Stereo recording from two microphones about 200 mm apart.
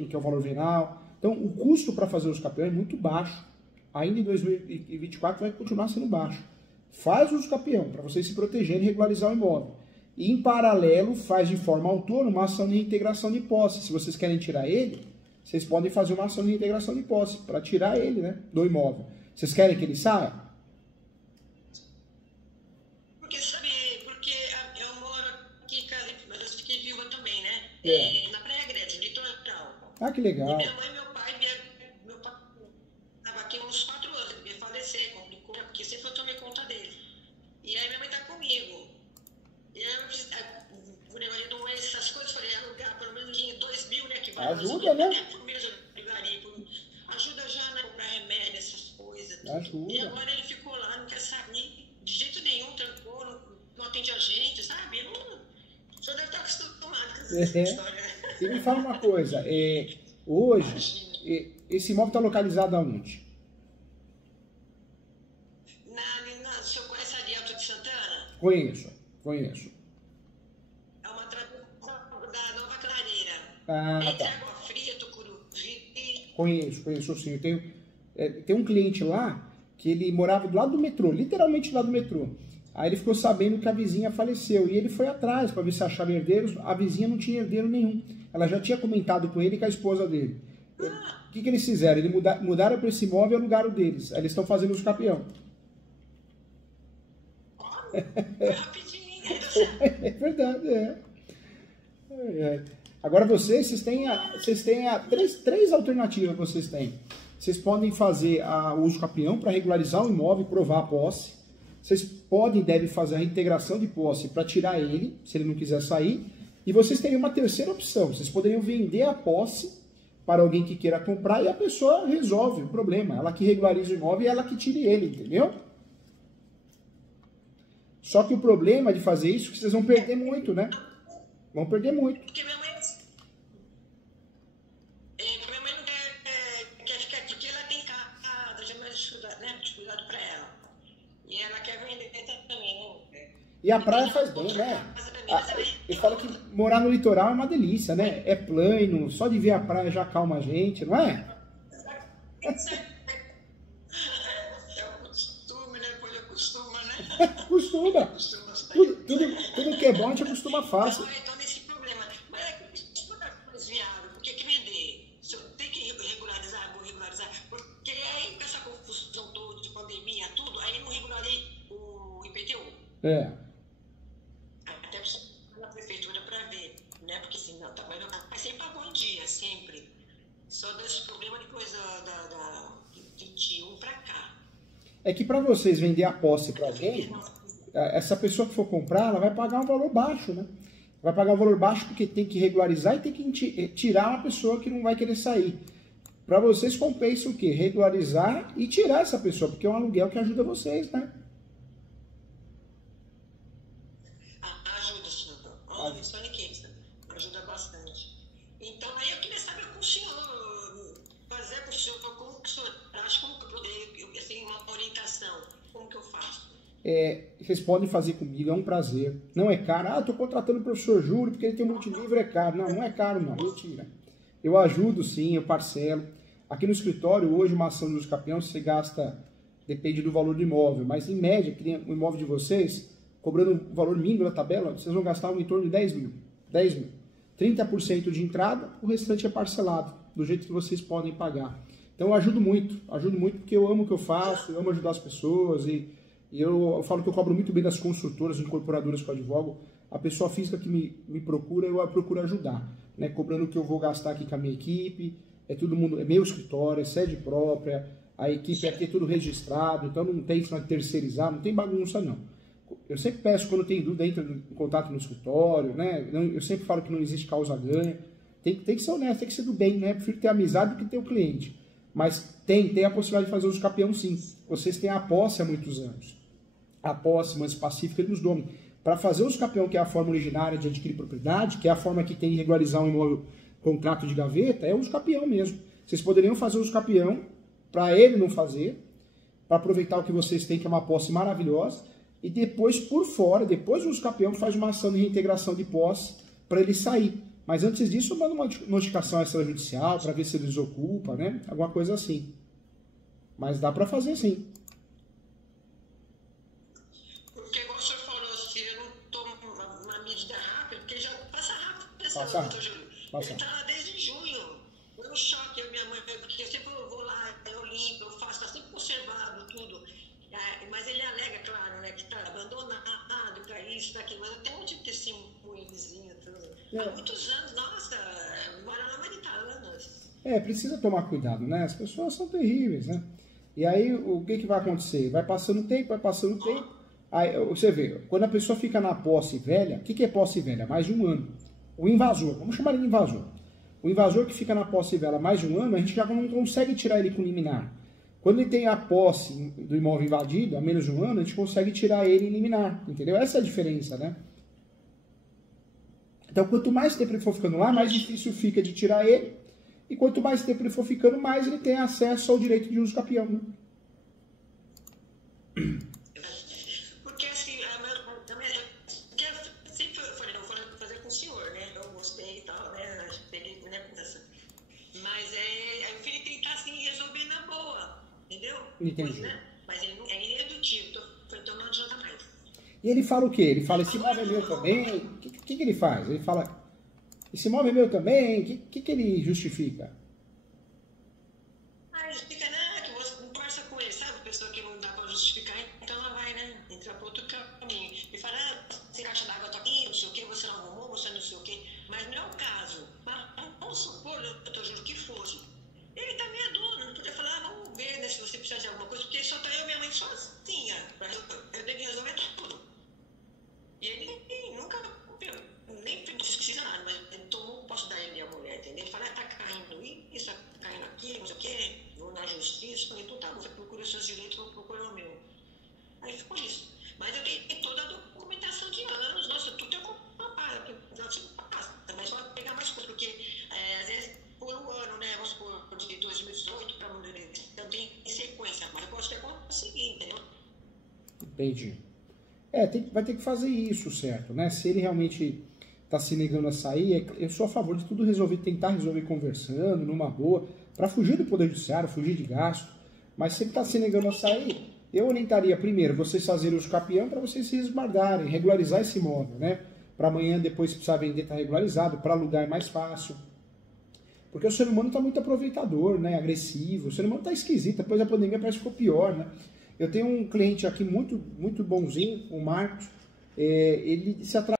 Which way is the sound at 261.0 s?
10° right (ahead or behind).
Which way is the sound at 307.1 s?
35° right (ahead or behind).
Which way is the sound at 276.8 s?
5° right (ahead or behind).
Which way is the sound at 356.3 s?
10° right (ahead or behind).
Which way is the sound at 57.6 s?
35° right (ahead or behind).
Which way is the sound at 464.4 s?
10° right (ahead or behind).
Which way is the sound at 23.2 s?
35° right (ahead or behind).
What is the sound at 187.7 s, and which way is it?
Speech, 5° right (ahead or behind).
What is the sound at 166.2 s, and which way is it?
Music, 35° right (ahead or behind).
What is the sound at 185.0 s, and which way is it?
Speech, 5° right (ahead or behind).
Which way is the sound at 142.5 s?
35° right (ahead or behind).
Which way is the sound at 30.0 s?
5° right (ahead or behind).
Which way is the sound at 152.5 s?
35° right (ahead or behind).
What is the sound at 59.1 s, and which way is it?
A man's voice, 10° right (ahead or behind).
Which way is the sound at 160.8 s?
35° right (ahead or behind).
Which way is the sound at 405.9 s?
35° right (ahead or behind).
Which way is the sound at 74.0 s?
35° right (ahead or behind).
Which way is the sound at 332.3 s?
10° right (ahead or behind).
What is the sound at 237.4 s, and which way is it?
Speech, 5° right (ahead or behind).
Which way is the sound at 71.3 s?
35° right (ahead or behind).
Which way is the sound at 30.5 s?
35° right (ahead or behind).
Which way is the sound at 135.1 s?
35° right (ahead or behind).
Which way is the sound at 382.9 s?
10° right (ahead or behind).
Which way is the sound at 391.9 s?
35° right (ahead or behind).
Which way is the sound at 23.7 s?
35° right (ahead or behind).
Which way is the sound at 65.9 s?
35° right (ahead or behind).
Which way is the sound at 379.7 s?
35° right (ahead or behind).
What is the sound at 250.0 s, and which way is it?
Speech, 10° right (ahead or behind).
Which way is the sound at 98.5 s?
35° right (ahead or behind).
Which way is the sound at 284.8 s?
10° right (ahead or behind).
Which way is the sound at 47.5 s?
35° right (ahead or behind).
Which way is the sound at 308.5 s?
35° right (ahead or behind).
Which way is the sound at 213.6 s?
35° right (ahead or behind).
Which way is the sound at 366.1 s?
35° right (ahead or behind).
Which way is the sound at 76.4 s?
10° right (ahead or behind).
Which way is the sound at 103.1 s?
10° right (ahead or behind).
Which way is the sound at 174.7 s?
35° right (ahead or behind).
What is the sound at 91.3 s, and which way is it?
Speech, 10° right (ahead or behind).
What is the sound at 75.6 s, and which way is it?
Music, 35° right (ahead or behind).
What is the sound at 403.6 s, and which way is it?
Music, 35° right (ahead or behind).